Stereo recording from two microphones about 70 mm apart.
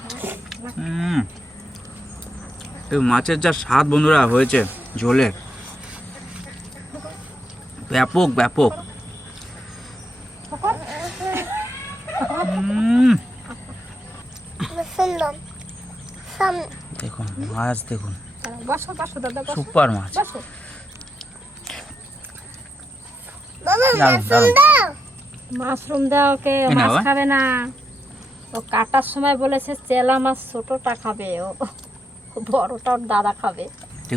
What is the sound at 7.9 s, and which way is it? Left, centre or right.
Speech, centre.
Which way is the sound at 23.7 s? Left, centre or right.
Right.